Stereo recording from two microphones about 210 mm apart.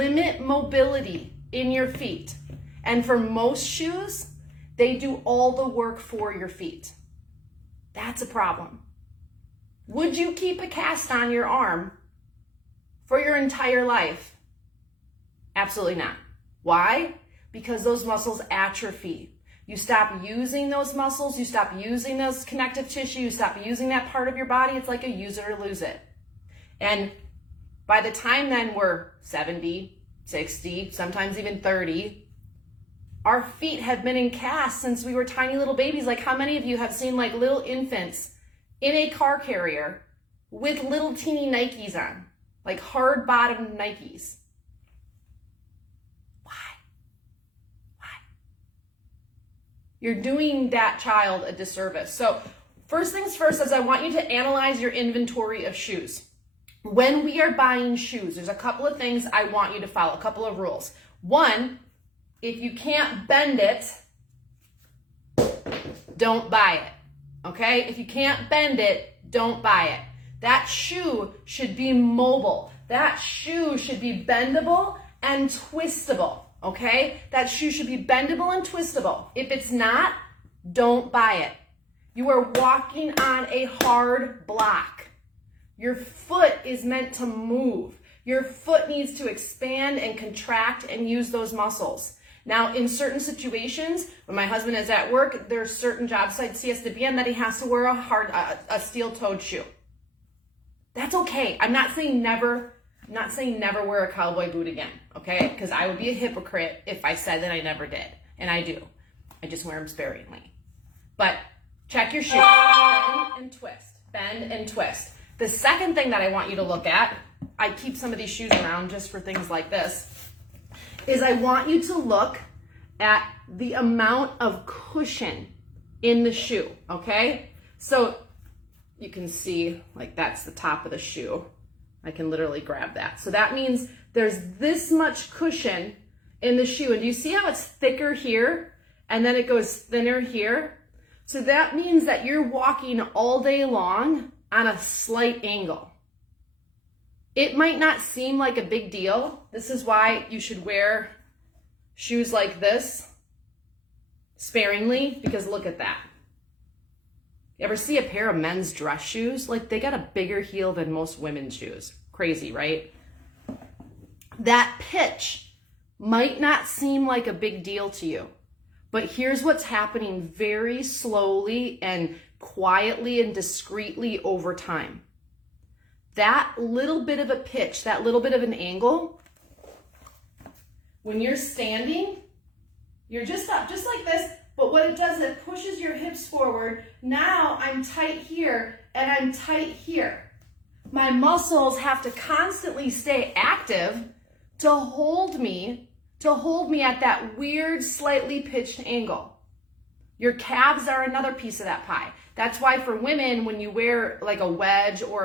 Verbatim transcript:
Limit mobility in your feet. And for most shoes, they do all the work for your feet. That's a problem. Would you keep a cast on your arm for your entire life? Absolutely not. Why? Because those muscles atrophy. You stop using those muscles, you stop using those connective tissue, you stop using that part of your body. It's like a use it or lose it. And by the time then we're seventy, sixty, sometimes even thirty, our feet have been in casts since we were tiny little babies. Like, how many of you have seen like little infants in a car carrier with little teeny Nikes on, like hard bottom Nikes? Why? Why? You're doing that child a disservice. So first things first is I want you to analyze your inventory of shoes. When we are buying shoes, there's a couple of things I want you to follow, a couple of rules. One, if you can't bend it, don't buy it, okay? If you can't bend it, don't buy it. That shoe should be mobile. That shoe should be bendable and twistable, okay? That shoe should be bendable and twistable. If it's not, don't buy it. You are walking on a hard block. Your foot is meant to move. Your foot needs to expand and contract and use those muscles. Now, in certain situations, when my husband is at work, there's certain job sites he has to be on that he has to wear a hard, a, a steel-toed shoe. That's okay. I'm not saying never, I'm not saying never wear a cowboy boot again, okay? Because I would be a hypocrite if I said that I never did, and I do. I just wear them sparingly. But check your shoes. Bend and twist. Bend and twist. The second thing that I want you to look at, I keep some of these shoes around just for things like this, is I want you to look at the amount of cushion in the shoe, okay? So you can see, like, that's the top of the shoe. I can literally grab that. So that means there's this much cushion in the shoe. And do you see how it's thicker here? And then it goes thinner here? So that means that you're walking all day long on a slight angle. It might not seem like a big deal. This is why you should wear shoes like this sparingly, because look at that. You ever see a pair of men's dress shoes? Like, they got a bigger heel than most women's shoes. Crazy, right? That pitch might not seem like a big deal to you, but here's what's happening very slowly and quietly and discreetly over time. That little bit of a pitch, that little bit of an angle, when you're standing, you're just up, just like this, but what it does is it pushes your hips forward. Now I'm tight here and I'm tight here. My muscles have to constantly stay active to hold me, to hold me at that weird, slightly pitched angle. Your calves are another piece of that pie. That's why for women, when you wear like a wedge or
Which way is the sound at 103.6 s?
5° right (ahead or behind).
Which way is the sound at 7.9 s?
Centre (ahead or behind).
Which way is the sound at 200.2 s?
5° right (ahead or behind).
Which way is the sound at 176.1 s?
Centre (ahead or behind).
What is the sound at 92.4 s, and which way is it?
A woman's voice, 5° right (ahead or behind).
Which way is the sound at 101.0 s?
Centre (ahead or behind).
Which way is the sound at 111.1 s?
5° right (ahead or behind).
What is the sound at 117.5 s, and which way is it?
Speech, centre (ahead or behind).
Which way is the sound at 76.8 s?
5° right (ahead or behind).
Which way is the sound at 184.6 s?
30° right (ahead or behind).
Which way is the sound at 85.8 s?
5° right (ahead or behind).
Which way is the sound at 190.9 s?
30° right (ahead or behind).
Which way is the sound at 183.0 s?
30° right (ahead or behind).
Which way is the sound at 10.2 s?
5° right (ahead or behind).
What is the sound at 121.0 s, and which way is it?
A woman's voice, 15° right (ahead or behind).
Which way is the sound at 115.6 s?
Centre (ahead or behind).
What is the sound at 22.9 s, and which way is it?
A woman's voice, 5° right (ahead or behind).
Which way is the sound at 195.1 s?
5° right (ahead or behind).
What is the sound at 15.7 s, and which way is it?
A woman's voice, centre (ahead or behind).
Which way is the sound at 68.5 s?
5° right (ahead or behind).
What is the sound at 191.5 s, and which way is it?
A woman's voice, 10° right (ahead or behind).